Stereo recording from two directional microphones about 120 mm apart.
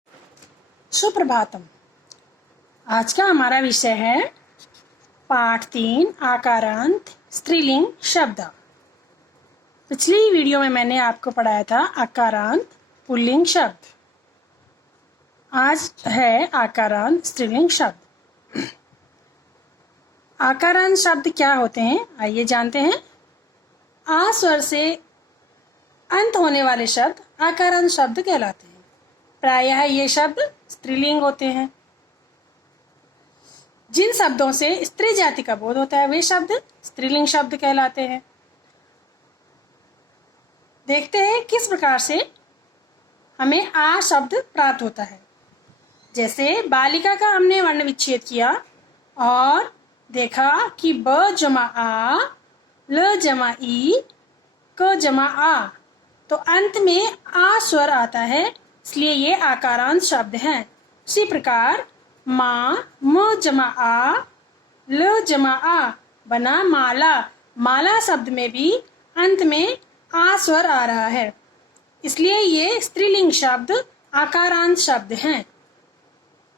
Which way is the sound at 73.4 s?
30° left (ahead or behind).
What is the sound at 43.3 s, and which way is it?
A woman's voice, 35° left (ahead or behind).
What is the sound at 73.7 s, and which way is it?
A woman's voice, 45° left (ahead or behind).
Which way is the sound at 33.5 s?
35° left (ahead or behind).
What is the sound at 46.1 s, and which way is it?
A woman's voice, 35° left (ahead or behind).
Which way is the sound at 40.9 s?
35° left (ahead or behind).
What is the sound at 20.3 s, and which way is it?
A woman's voice, 30° left (ahead or behind).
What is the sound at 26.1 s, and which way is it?
A woman's voice, 35° left (ahead or behind).